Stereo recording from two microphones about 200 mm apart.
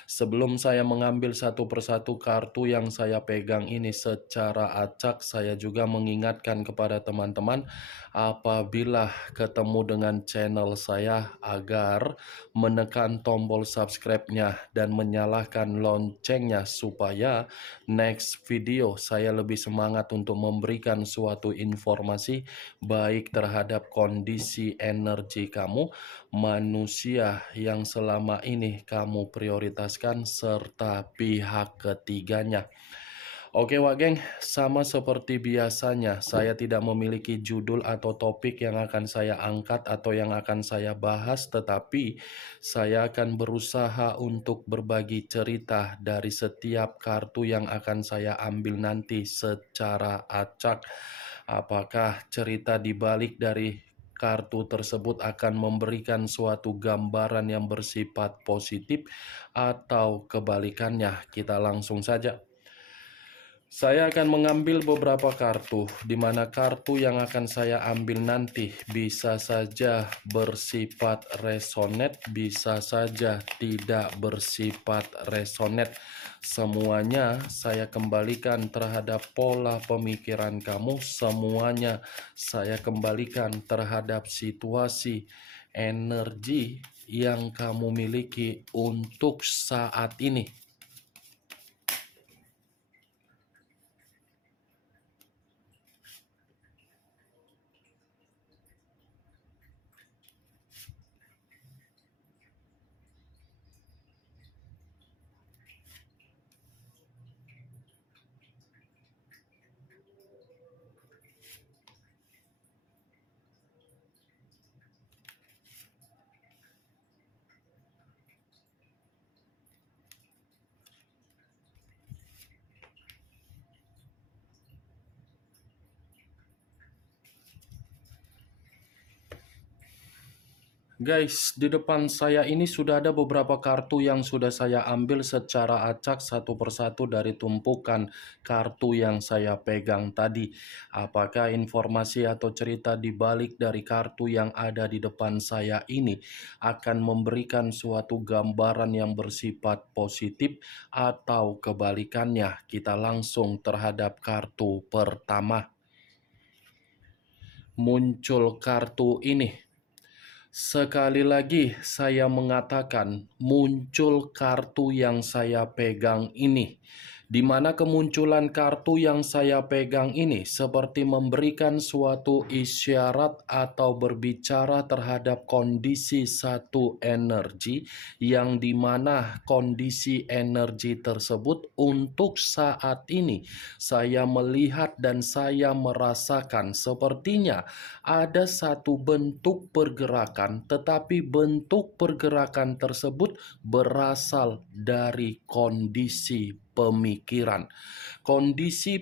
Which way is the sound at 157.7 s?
65° left (ahead or behind).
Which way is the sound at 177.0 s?
60° left (ahead or behind).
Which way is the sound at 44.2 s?
50° left (ahead or behind).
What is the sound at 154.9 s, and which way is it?
Speech, 55° left (ahead or behind).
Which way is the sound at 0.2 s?
50° left (ahead or behind).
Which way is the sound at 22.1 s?
55° left (ahead or behind).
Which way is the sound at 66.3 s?
50° left (ahead or behind).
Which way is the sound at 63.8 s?
45° left (ahead or behind).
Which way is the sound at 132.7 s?
55° left (ahead or behind).